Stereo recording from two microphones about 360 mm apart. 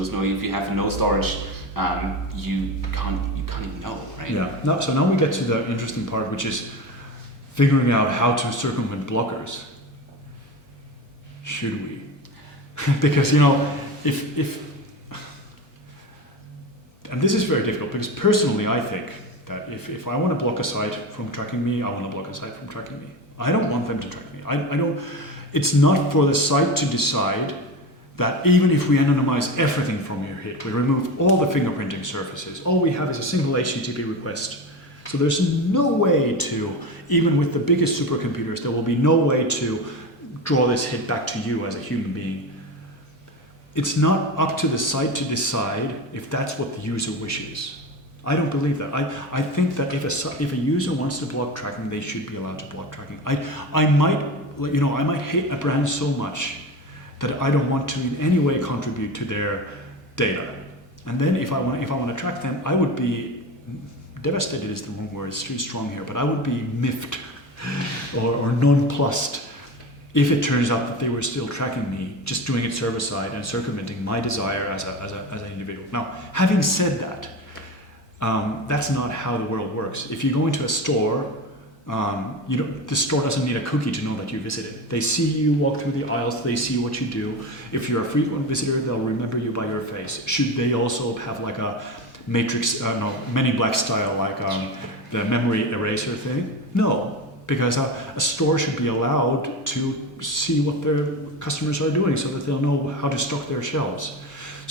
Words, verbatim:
No, if you have no storage, um, you can't you can't even know, right? Yeah. No, so now we get to the interesting part, which is figuring out how to circumvent blockers. Should we? Because, you know, if if and this is very difficult, because personally I think that if, if I want to block a site from tracking me, I want to block a site from tracking me. I don't want them to track me. I, I don't. It's not for the site to decide that even if we anonymize everything from your hit, we remove all the fingerprinting surfaces, all we have is a single H T T P request. So there's no way to, even with the biggest supercomputers, there will be no way to draw this hit back to you as a human being. It's not up to the site to decide if that's what the user wishes. I don't believe that. I, I think that if a, if a user wants to block tracking, they should be allowed to block tracking. I, I might, you know, I might hate a brand so much that I don't want to in any way contribute to their data. And then if I want, if I want to track them, I would be, devastated is the wrong word, it's too strong here, but I would be miffed or, or nonplussed if it turns out that they were still tracking me, just doing it server-side and circumventing my desire as, a, as, a, as an individual. Now, having said that, um, that's not how the world works. If you go into a store, Um, you don't, the store doesn't need a cookie to know that you visited. They see you walk through the aisles, they see what you do. If you're a frequent visitor, they'll remember you by your face. Should they also have like a Matrix, uh, no, Men in Black style, like um, the memory eraser thing? No, because a, a store should be allowed to see what their customers are doing so that they'll know how to stock their shelves.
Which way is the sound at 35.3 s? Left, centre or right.
Left.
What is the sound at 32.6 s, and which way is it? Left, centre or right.
Speech, left.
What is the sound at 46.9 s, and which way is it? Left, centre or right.
A man's voice, left.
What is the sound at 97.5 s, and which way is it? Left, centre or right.
A man's voice, left.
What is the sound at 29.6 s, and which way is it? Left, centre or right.
Speech, left.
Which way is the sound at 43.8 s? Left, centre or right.
Left.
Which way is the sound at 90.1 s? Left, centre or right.
Left.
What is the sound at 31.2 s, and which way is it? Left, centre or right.
Speech, left.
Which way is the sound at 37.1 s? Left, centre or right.
Left.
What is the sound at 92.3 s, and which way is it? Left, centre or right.
A man's voice, left.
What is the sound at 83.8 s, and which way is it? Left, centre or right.
Speech, left.